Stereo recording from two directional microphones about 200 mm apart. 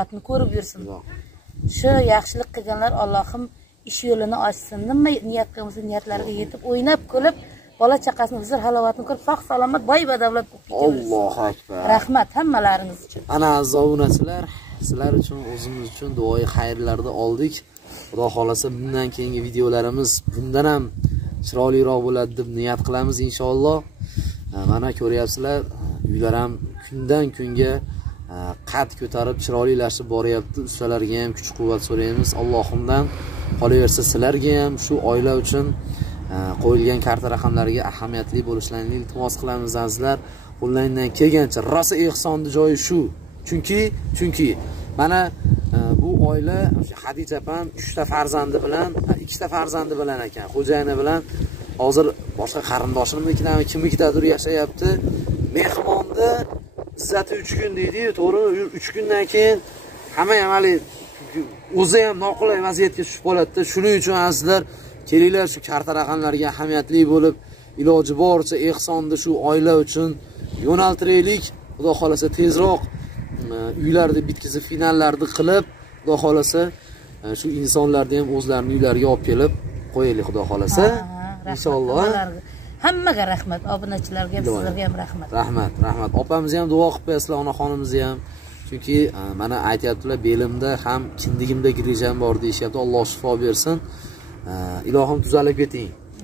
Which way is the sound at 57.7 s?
10° right (ahead or behind).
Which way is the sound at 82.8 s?
15° left (ahead or behind).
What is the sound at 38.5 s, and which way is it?
Speech, 20° right (ahead or behind).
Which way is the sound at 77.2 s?
20° right (ahead or behind).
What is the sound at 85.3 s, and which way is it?
Speech, 15° right (ahead or behind).